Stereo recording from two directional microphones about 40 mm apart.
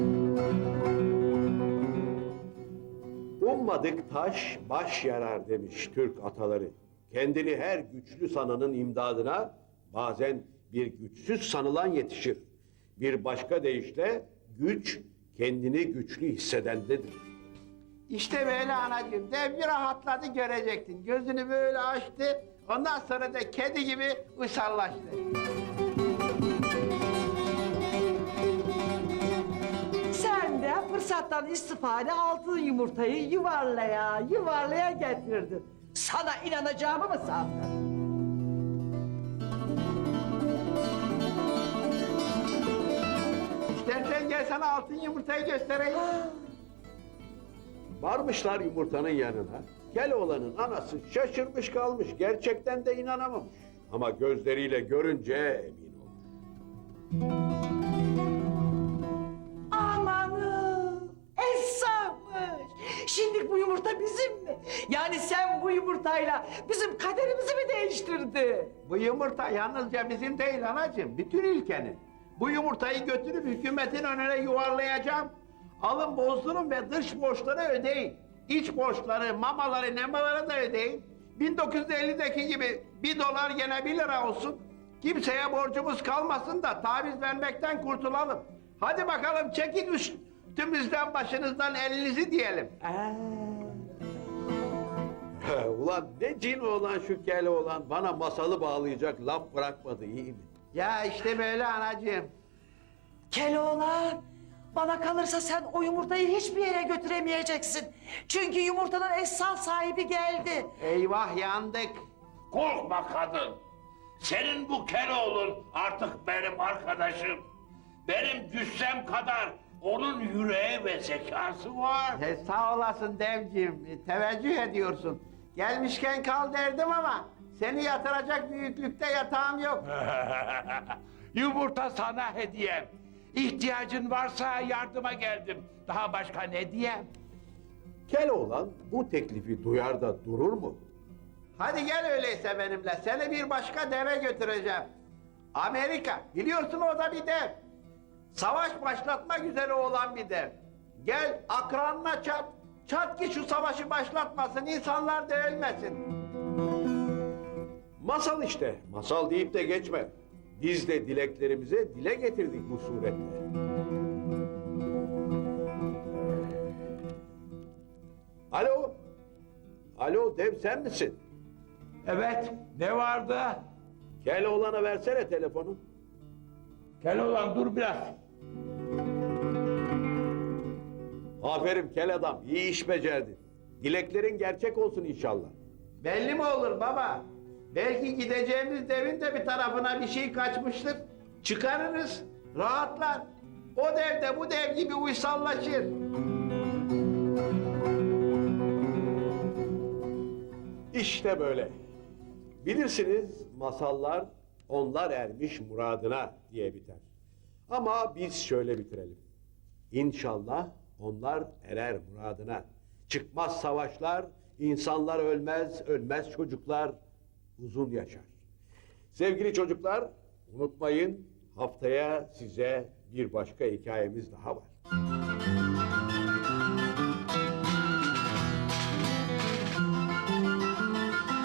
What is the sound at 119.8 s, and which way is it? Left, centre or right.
A man's voice, left.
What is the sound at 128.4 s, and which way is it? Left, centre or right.
A man's voice, left.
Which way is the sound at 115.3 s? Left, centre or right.
Left.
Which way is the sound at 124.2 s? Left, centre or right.
Left.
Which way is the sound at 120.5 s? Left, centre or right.
Centre.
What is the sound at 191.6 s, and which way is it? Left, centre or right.
A man's voice, left.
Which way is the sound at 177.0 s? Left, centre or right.
Left.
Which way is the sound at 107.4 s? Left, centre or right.
Centre.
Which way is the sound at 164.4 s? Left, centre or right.
Left.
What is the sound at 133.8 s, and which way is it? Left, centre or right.
A man's voice, left.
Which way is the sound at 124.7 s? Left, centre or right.
Left.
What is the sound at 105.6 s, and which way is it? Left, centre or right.
A man's voice, left.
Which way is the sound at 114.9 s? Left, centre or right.
Centre.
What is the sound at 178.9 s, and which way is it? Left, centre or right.
Music, left.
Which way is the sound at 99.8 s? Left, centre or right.
Left.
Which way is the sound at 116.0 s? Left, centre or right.
Left.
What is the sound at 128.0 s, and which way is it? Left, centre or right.
Music, left.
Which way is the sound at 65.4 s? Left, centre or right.
Left.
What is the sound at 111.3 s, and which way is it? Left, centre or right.
Speech, centre.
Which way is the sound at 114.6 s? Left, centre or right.
Left.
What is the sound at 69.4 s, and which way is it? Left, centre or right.
A man's voice, left.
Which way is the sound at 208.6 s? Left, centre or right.
Left.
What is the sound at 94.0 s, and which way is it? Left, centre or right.
Music, left.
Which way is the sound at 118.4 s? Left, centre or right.
Left.